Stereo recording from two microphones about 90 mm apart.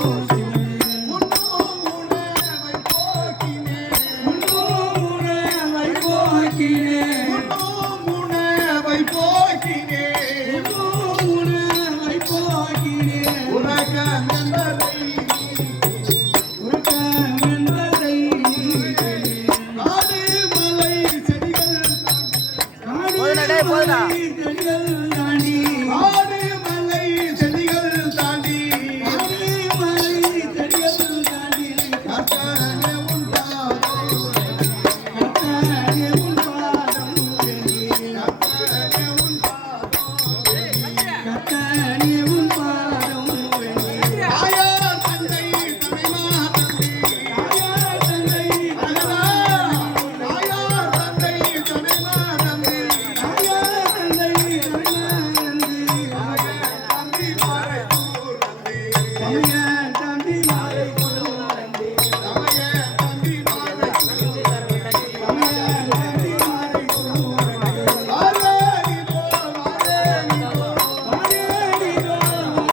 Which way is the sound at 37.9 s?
10° right (ahead or behind).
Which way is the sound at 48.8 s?
5° right (ahead or behind).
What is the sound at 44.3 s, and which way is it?
Music, 15° right (ahead or behind).